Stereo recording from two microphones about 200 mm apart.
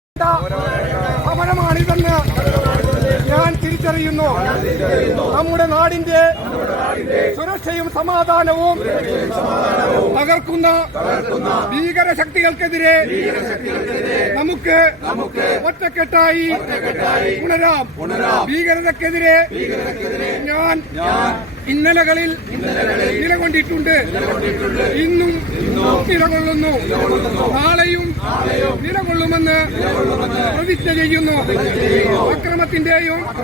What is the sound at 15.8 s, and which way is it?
Speech, 45° right (ahead or behind).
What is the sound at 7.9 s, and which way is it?
A man's voice, 20° right (ahead or behind).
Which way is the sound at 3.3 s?
15° right (ahead or behind).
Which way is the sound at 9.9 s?
40° right (ahead or behind).